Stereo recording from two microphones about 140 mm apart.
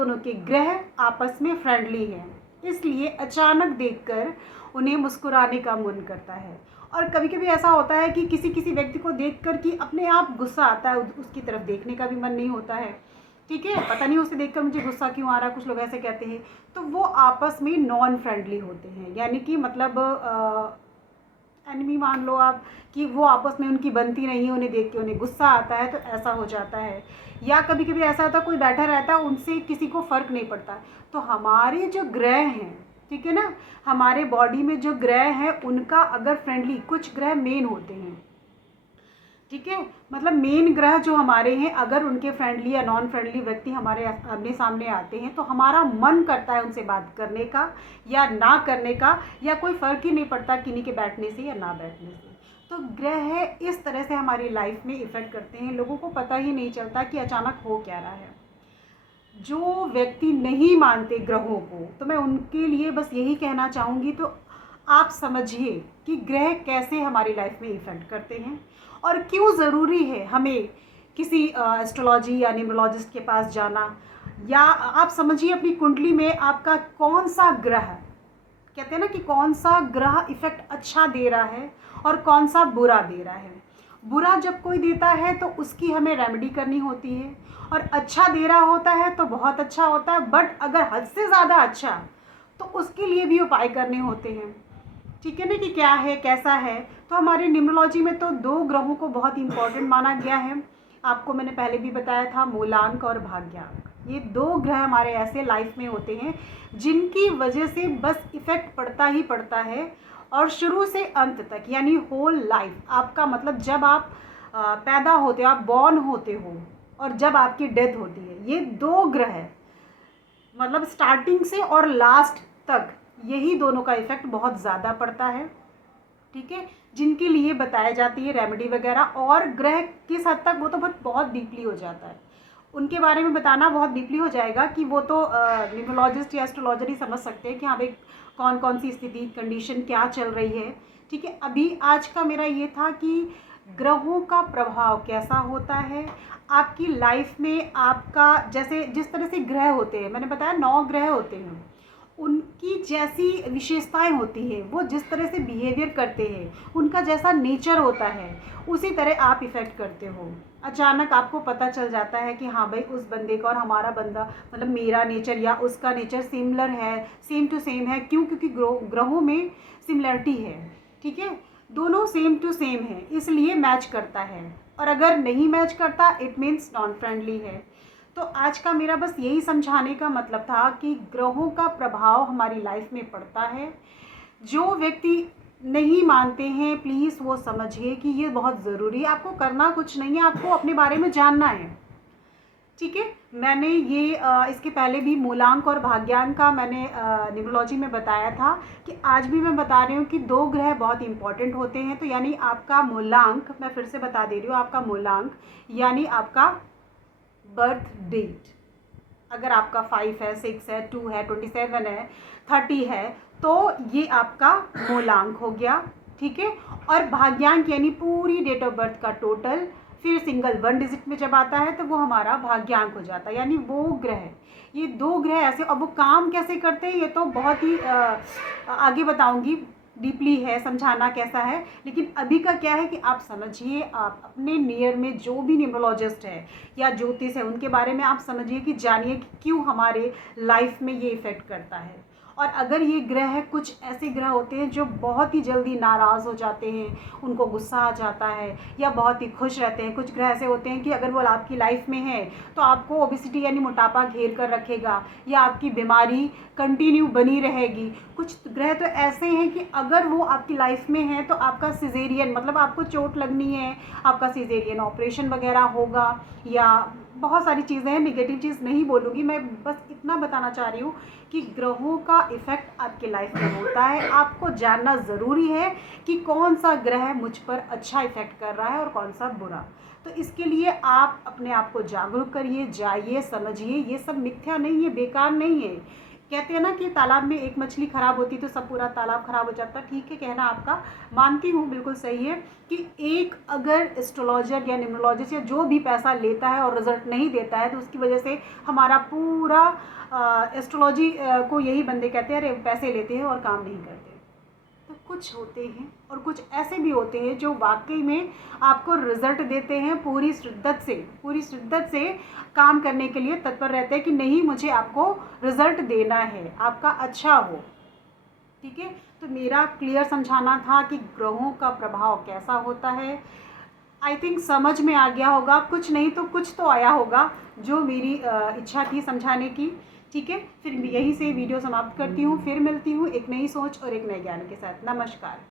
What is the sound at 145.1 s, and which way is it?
A woman's voice, 35° left (ahead or behind).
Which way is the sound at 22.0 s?
40° left (ahead or behind).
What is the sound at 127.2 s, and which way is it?
A woman's voice, 40° left (ahead or behind).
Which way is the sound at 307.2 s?
40° left (ahead or behind).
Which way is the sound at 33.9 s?
40° left (ahead or behind).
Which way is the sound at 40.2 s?
35° left (ahead or behind).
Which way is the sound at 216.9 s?
35° left (ahead or behind).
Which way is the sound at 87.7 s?
35° left (ahead or behind).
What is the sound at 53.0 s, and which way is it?
A woman's voice, 35° left (ahead or behind).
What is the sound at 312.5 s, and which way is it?
A woman's voice, 35° left (ahead or behind).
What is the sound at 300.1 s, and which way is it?
A woman's voice, 35° left (ahead or behind).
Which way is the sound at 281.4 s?
35° left (ahead or behind).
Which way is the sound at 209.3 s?
35° left (ahead or behind).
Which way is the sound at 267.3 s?
35° left (ahead or behind).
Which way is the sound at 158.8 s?
35° left (ahead or behind).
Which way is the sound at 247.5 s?
40° left (ahead or behind).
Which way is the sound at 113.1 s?
35° left (ahead or behind).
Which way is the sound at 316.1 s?
40° left (ahead or behind).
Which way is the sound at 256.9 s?
40° left (ahead or behind).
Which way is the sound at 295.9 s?
40° left (ahead or behind).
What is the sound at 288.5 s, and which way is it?
A woman's voice, 40° left (ahead or behind).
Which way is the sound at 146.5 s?
40° left (ahead or behind).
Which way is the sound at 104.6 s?
40° left (ahead or behind).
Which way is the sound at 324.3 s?
35° left (ahead or behind).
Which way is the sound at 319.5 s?
35° left (ahead or behind).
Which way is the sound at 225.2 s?
40° left (ahead or behind).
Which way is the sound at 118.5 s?
40° left (ahead or behind).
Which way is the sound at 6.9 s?
35° left (ahead or behind).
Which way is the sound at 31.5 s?
40° left (ahead or behind).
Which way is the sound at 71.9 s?
35° left (ahead or behind).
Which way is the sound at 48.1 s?
40° left (ahead or behind).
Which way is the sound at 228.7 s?
35° left (ahead or behind).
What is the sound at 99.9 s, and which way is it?
A woman's voice, 40° left (ahead or behind).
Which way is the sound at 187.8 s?
40° left (ahead or behind).